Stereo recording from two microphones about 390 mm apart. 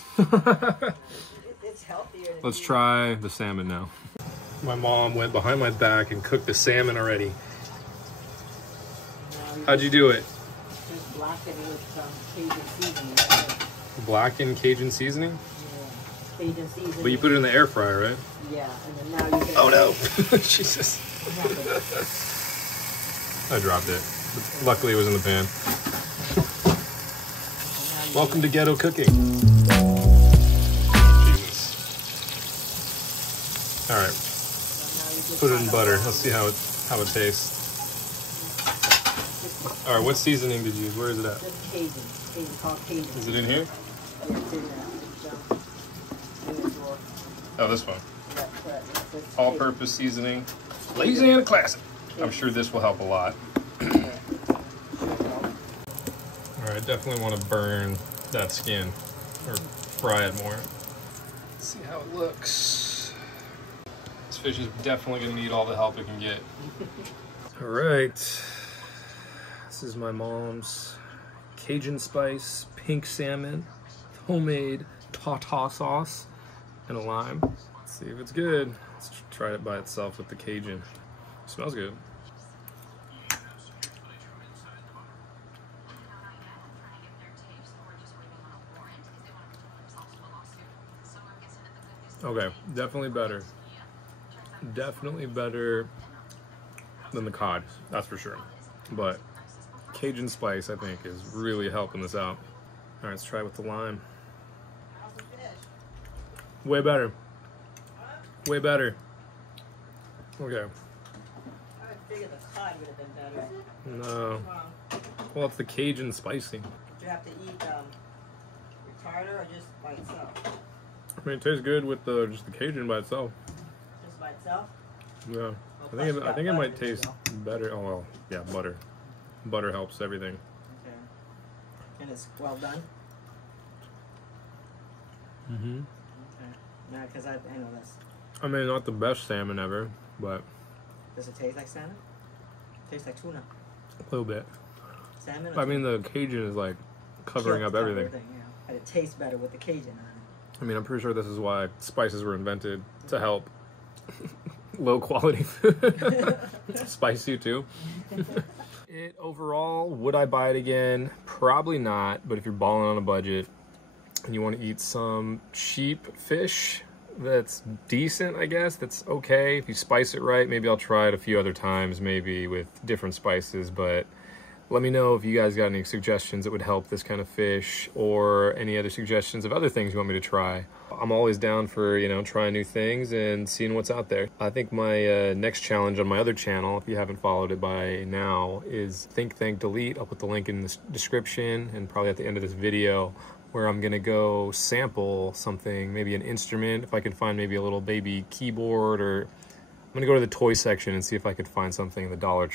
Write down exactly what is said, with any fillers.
It's healthier. Let's try the salmon now. My mom went behind my back and cooked the salmon already. How'd you do it? Just blackened with um, Cajun seasoning. Blackened Cajun seasoning? Yeah, Cajun seasoning. But you put it in the air fryer, right? Yeah, and then now you can... Oh no! Jesus. I dropped it. Luckily it was in the pan. Welcome to ghetto cooking. Jesus. All right. Put it in butter. Let's see how it how it tastes. All right. What seasoning did you use? Where is it at? Just Cajun. Cajun called Cajun. Is it in here? Yeah, it's in there. Oh, this one. Yeah, correct. All-purpose seasoning. Louisiana Classic. Cajun. I'm sure this will help a lot. I definitely want to burn that skin or fry it more. Let's see how it looks. This fish is definitely going to need all the help it can get. All right, this is my mom's Cajun spice pink salmon, homemade tartar sauce, and a lime. Let's see if it's good. Let's try it by itself with the Cajun. It smells good. Okay, definitely better. Definitely better than the cod, that's for sure. But Cajun spice, I think, is really helping this out. All right, let's try it with the lime. Way better. Way better. Okay. I figured the cod would have been better. No. Well, it's the Cajun spicy. Did you have to eat um, retarder or just by itself? I mean, it tastes good with the just the Cajun by itself. Just by itself? Yeah. Well, I think it, I think it might taste better. Oh well, yeah, butter. Butter helps everything. Okay. And it's well done. Mm-hmm. Okay. Yeah, because I, I know this. I mean, not the best salmon ever, but. Does it taste like salmon? It tastes like tuna. A little bit. Salmon. I mean, the Cajun is like covering up everything. everything yeah. But it tastes better with the Cajun on it. I mean, I'm pretty sure this is why spices were invented, to help low quality food spice you too. It overall, would I buy it again? Probably not, but if you're balling on a budget and you want to eat some cheap fish that's decent, I guess, that's okay. If you spice it right, maybe I'll try it a few other times, maybe with different spices, but let me know if you guys got any suggestions that would help this kind of fish, or any other suggestions of other things you want me to try. I'm always down for, you know, trying new things and seeing what's out there. I think my uh, next challenge on my other channel, if you haven't followed it by now, is Think, Thank, Delete. I'll put the link in the description and probably at the end of this video, where I'm gonna go sample something, maybe an instrument, if I can find maybe a little baby keyboard, or I'm gonna go to the toy section and see if I could find something in the Dollar Tree.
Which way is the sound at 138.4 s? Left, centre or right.
Centre.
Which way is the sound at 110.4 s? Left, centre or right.
Centre.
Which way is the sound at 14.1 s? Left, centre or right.
Centre.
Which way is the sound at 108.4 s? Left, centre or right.
Centre.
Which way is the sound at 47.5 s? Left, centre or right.
Centre.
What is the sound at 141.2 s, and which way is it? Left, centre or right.
Speech, centre.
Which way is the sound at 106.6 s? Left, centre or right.
Centre.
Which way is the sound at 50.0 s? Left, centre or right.
Centre.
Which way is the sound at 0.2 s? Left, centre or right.
Centre.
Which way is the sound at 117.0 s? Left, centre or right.
Left.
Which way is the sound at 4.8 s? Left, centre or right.
Centre.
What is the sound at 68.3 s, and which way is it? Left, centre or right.
Speech, centre.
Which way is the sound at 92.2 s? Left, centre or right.
Centre.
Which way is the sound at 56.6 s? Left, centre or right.
Centre.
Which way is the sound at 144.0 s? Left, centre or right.
Centre.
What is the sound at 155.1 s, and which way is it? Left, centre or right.
Speech, centre.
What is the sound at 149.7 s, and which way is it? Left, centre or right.
Speech, centre.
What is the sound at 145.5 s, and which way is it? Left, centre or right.
Speech, centre.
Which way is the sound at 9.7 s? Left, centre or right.
Centre.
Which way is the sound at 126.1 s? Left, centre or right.
Centre.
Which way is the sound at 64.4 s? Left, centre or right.
Centre.